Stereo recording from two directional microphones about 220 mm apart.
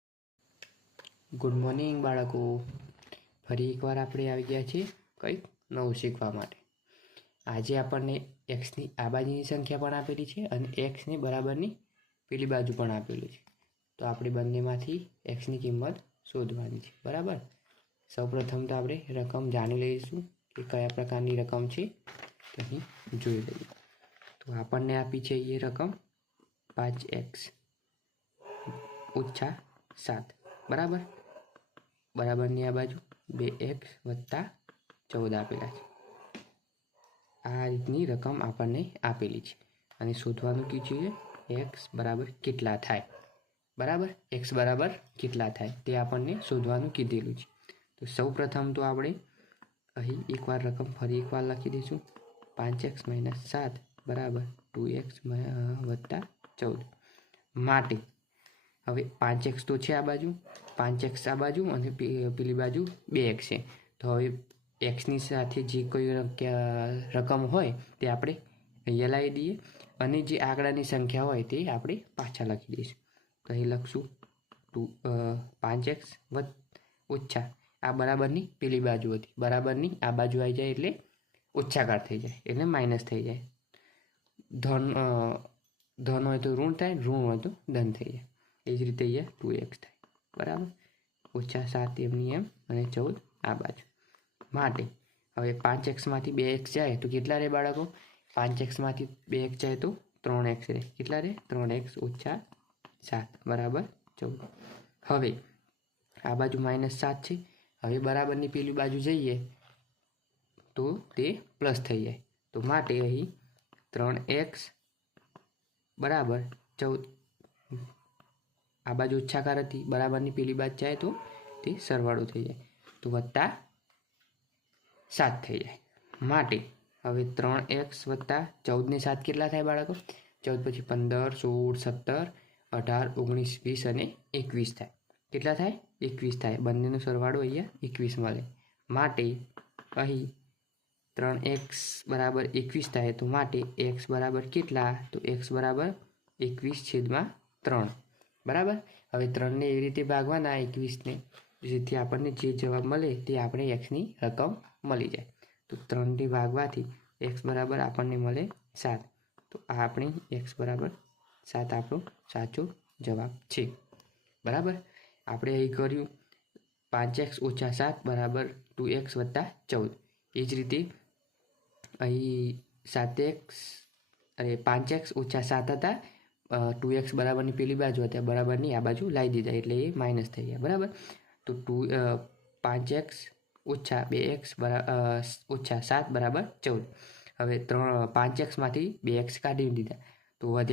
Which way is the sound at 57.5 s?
45° left (ahead or behind).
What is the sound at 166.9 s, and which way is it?
Speech, 45° left (ahead or behind).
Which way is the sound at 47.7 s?
45° left (ahead or behind).